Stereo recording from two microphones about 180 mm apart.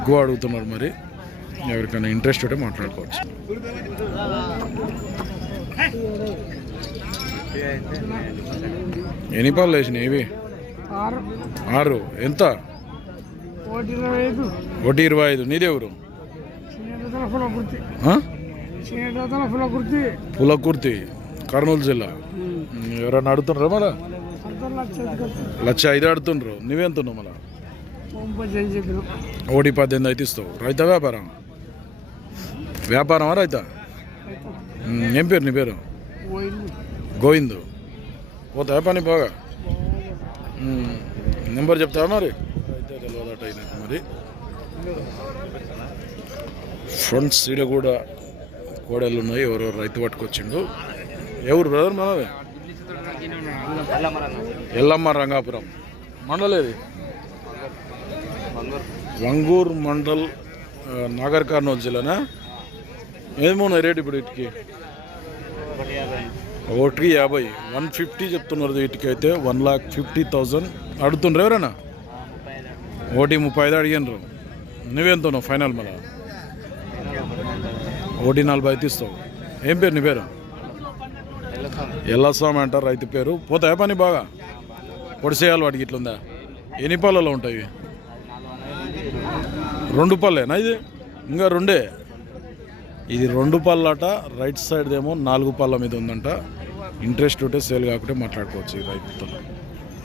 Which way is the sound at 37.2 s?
15° right (ahead or behind).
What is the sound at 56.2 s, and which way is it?
Speech, 10° right (ahead or behind).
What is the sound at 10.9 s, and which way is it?
Speech, 30° right (ahead or behind).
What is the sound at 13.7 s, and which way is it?
Speech, 35° right (ahead or behind).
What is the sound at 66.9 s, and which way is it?
A man's voice, 10° left (ahead or behind).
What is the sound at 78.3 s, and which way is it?
A man's voice, 10° left (ahead or behind).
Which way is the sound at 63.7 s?
Centre (ahead or behind).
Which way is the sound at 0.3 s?
5° left (ahead or behind).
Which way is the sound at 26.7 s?
15° left (ahead or behind).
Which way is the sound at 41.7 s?
Centre (ahead or behind).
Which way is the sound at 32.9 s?
10° right (ahead or behind).